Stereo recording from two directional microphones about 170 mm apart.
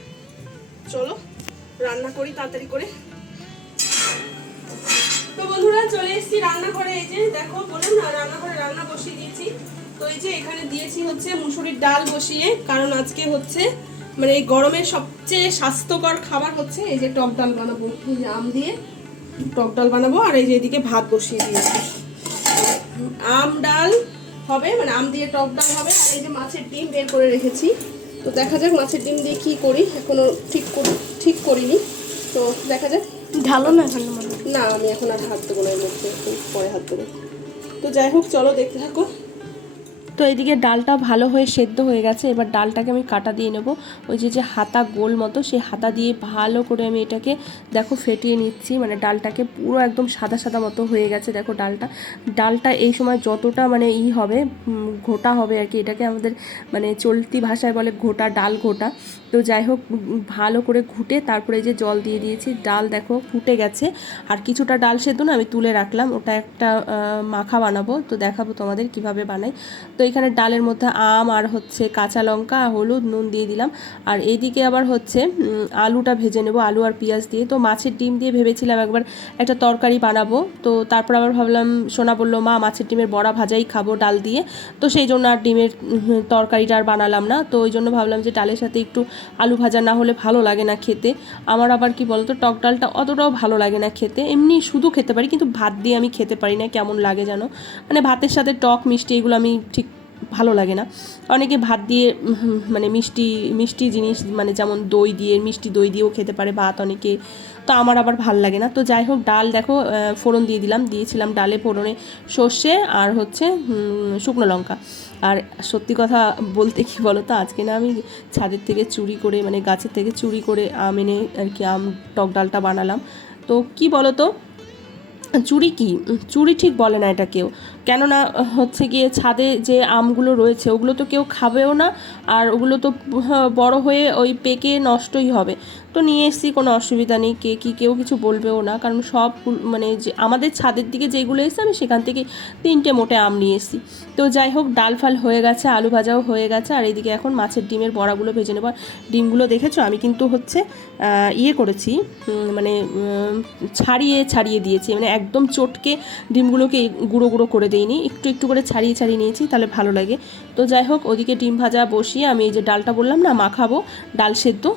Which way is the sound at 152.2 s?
30° left (ahead or behind).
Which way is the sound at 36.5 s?
25° left (ahead or behind).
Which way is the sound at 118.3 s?
35° left (ahead or behind).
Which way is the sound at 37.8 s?
40° left (ahead or behind).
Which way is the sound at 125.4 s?
35° left (ahead or behind).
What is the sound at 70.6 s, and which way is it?
A woman's voice, 30° left (ahead or behind).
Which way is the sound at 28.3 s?
55° left (ahead or behind).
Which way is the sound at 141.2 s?
30° left (ahead or behind).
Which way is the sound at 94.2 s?
30° left (ahead or behind).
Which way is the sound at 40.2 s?
40° left (ahead or behind).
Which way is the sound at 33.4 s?
Centre (ahead or behind).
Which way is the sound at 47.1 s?
30° left (ahead or behind).